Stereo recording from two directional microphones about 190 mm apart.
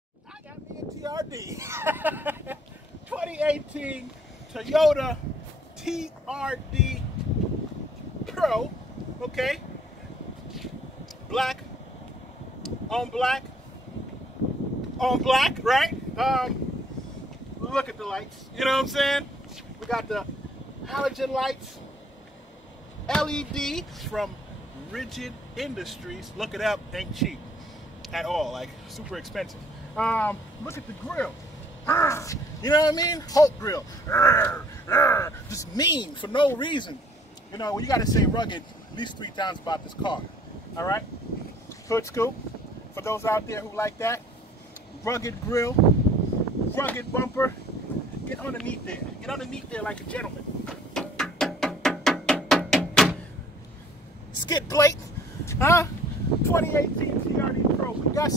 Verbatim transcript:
I got me a T R D. twenty eighteen Toyota T R D Pro, okay? Black on black on black, right? Um, look at the lights, you know what I'm saying? We got the halogen lights, L E D from Rigid Industries. Look it up, ain't cheap at all, like super expensive. Um, look at the grill. You know what I mean? Hulk grill. Just mean for no reason. You know, you gotta say rugged at least three times about this car. All right? Hood scoop. For those out there who like that. Rugged grill. Rugged bumper. Get underneath there. Get underneath there like a gentleman. Skid plate. Huh? twenty eighteen T R D Pro. We got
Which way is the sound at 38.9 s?
25° left (ahead or behind).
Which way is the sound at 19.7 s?
Centre (ahead or behind).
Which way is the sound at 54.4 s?
20° left (ahead or behind).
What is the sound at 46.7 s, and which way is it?
Speech, 10° left (ahead or behind).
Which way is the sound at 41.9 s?
15° left (ahead or behind).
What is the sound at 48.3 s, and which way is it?
Vehicle, 10° left (ahead or behind).